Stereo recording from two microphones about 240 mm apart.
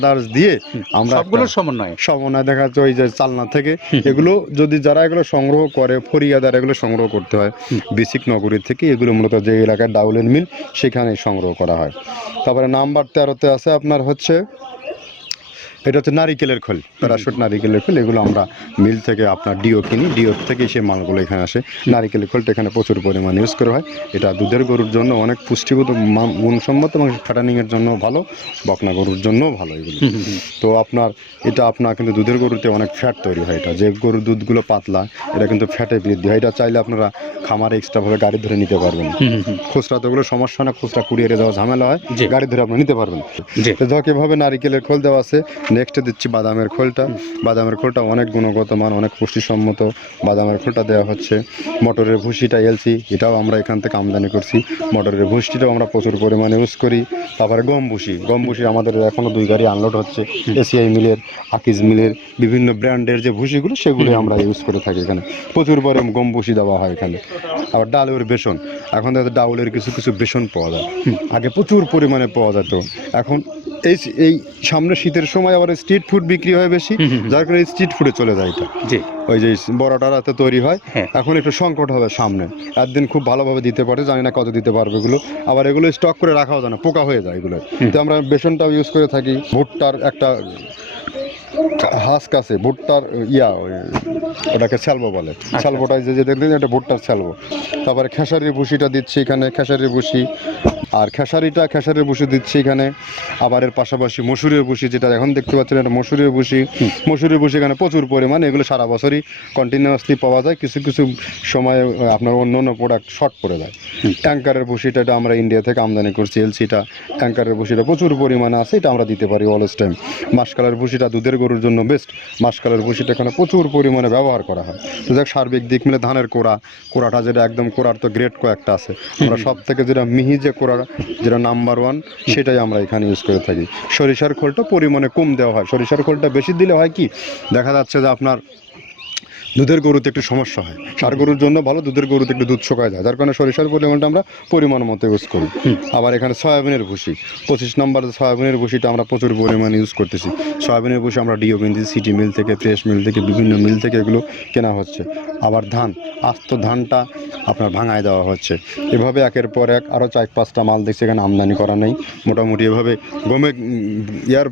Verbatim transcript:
Others দিয়ে আমরা সবগুলো সমন্বয় সমন্বয় দেখা যাচ্ছে ওই যে চালনা থেকে এগুলো যদি যারা এগুলো সংগ্রহ করে ফরিয়াদার এগুলো সংগ্রহ করতে হয় বেসিক নগরী থেকে এগুলো মূলত যে এলাকায় ডাউলের মিল সেখানেই সংগ্রহ করা হয়। তারপরে নাম্বার তেরোতে আছে আপনার হচ্ছে এটা হচ্ছে নারিকেলের খোল, প্যারাশুট নারিকেলের খোল। এগুলো আমরা মিল থেকে আপনার ডিও কিনি, ডিও থেকে সে মালগুলো এখানে আসে। নারিকেলের খোলটা এখানে প্রচুর পরিমাণে ইউজ করা হয়। এটা দুধের গরুর জন্য অনেক পুষ্টিগত গুণসম্মত এবং ফ্যাটানিংয়ের জন্য ভালো, বকনা গরুর জন্যও ভালো এগুলো। তো আপনার এটা আপনার কিন্তু দুধের গরুতে অনেক ফ্যাট তৈরি হয়। এটা যে গরুর দুধগুলো পাতলা এটা কিন্তু ফ্যাটে বৃদ্ধি হয়। এটা চাইলে আপনারা খামারে এক্সট্রাভাবে গাড়ি ধরে নিতে পারবেন। খুচরা তো ওগুলো সমস্যা না, খুচরা কুড়িয়ে যাওয়া ঝামেলা হয়, গাড়ি ধরে আপনি নিতে পারবেন। ধক এভাবে নারিকেলের খোল দেওয়া আছে। নেক্সটে দিচ্ছি বাদামের খোলটা। বাদামের খোলটা অনেক গুণগত মান, অনেক পুষ্টিসম্মত বাদামের খোলটা দেওয়া হচ্ছে। মটরের ভুসিটা এলসি, এটাও আমরা এখান থেকে আমদানি করছি। মটরের ভুসিটাও আমরা প্রচুর পরিমাণে ইউজ করি। তারপরে গম ভুসি, গম ভুসি আমাদের এখনও দুই গাড়ি আনলোড হচ্ছে। এসিআই মিলের, আকিজ মিলের বিভিন্ন ব্র্যান্ডের যে ভুসিগুলো সেগুলো আমরা ইউজ করে থাকি। এখানে প্রচুর পরিমাণে গম ভুসি দেওয়া হয় এখানে। আবার ডাউলের বেসন, এখন তাদের ডাউলের কিছু কিছু বেসন পাওয়া যায়, আগে প্রচুর পরিমাণে পাওয়া যেত। এখন এই এই সামনে শীতের সময় আবার স্ট্রিট ফুড বিক্রি হয় বেশি, যার কারণে স্ট্রিট ফুডে চলে যায়। এটা ওই যে বড়টা রাতে তৈরি হয়, এখন একটু সংকট হবে সামনে। একদিন খুব ভালোভাবে দিতে পারে, জানি না কত দিতে পারবে এগুলো। আবার এগুলো স্টক করে রাখাও যায় না, পোকা হয়ে যায় এগুলো। তো আমরা বেসনটাও ইউজ করে থাকি। ভুট্টার একটা হাস্ক আছে, ভুট্টার ইয়া ওটাকে স্যালবো বলে, স্যালবোটাই যে দেখবেন এটা ভুট্টার স্যালবো। তারপরে খেসারির ভুসিটা দিচ্ছি এখানে, খেসারির ভুসি। আর খেসারিটা খেসারির ভুসি দিচ্ছি এখানে। আবার এর পাশাপাশি মসুরের ভুসি, যেটা এখন দেখতে পাচ্ছেন এটা মসুরের ভুসি। মসুরের ভুসি এখানে প্রচুর পরিমাণে, এগুলো সারা বছরই কন্টিনিউয়াসলি পাওয়া যায়। কিছু কিছু সময় আপনার অন্য অন্য প্রোডাক্ট শর্ট পড়ে যায়। ট্যাঙ্কারের ভুসিটা এটা আমরা ইন্ডিয়া থেকে আমদানি করছি, এলসিটা। ট্যাঙ্কারের ভুসিটা প্রচুর পরিমাণে আছে, এটা আমরা দিতে পারি অলওয়েজ টাইম। মাসকালের ভুসিটা দুধের গরুর জন্য বেস্ট। মাসকালের ভুসিটা এখানে প্রচুর পরিমাণে ব্যবহার করা হয়। তো দেখ সার্বিক দিক মিলে ধানের কোড়া, কোড়াটা যেটা একদম কোড়ার তো গ্রেড কয়েকটা আছে, আমরা সব থেকে যেটা মিহি যে কোড়া যেটা নাম্বার ওয়ান সেটাই আমরা এখানে ইউজ করে থাকি। সরিষার খোলটা পরিমাণে কম দেওয়া হয়। সরিষার খোলটা বেশি দিলে হয় কি, দেখা যাচ্ছে যে আপনার দুধের গরুতে একটু সমস্যা হয়। ষাঁড় গরুর জন্য ভালো, দুধের গরুতে একটু দুধ শুকায় যায়, যার কারণে সরিষার পরিমাণটা আমরা পরিমাণ মতো ইউজ করি। আবার এখানে সয়াবিনের ভুসি, পঁচিশ নম্বর সয়াবিনের ভুসিটা আমরা প্রচুর পরিমাণে ইউজ করতেছি। সয়াবিনের ভুসি আমরা ডিও কিনছি সিটি মিল থেকে, ফ্রেশ মিল থেকে, বিভিন্ন মিল থেকে এগুলো কেনা হচ্ছে। আবার ধান, আস্ত ধানটা আপনার ভাঙায় দেওয়া হচ্ছে। এভাবে একের পর এক আরও চার পাঁচটা মাল দেখছি এখানে আমদানি করা নেই। মোটামুটি এভাবে গমে ইয়ার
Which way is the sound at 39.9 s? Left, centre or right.
Left.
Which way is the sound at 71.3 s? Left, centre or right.
Left.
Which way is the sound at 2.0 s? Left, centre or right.
Left.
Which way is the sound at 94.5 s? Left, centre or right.
Left.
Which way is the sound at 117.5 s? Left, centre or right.
Left.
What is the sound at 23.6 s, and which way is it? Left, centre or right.
Speech, left.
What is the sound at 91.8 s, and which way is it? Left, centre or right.
A man's voice, left.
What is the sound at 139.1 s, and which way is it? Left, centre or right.
Speech, left.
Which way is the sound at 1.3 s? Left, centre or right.
Centre.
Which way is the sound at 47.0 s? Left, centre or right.
Left.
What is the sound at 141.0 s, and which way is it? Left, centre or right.
A man's voice, left.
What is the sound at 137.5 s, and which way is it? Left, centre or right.
Speech, left.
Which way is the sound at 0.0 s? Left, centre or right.
Left.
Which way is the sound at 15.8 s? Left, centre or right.
Left.